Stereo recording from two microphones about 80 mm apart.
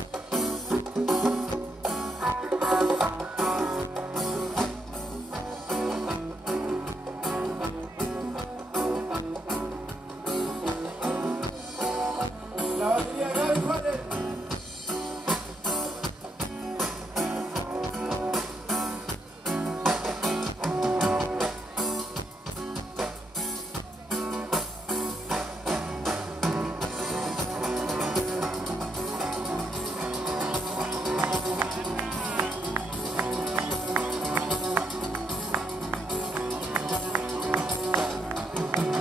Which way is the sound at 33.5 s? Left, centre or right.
Right.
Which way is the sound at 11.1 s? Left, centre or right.
Right.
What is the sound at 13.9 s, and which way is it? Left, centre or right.
Music, centre.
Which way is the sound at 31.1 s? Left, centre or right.
Centre.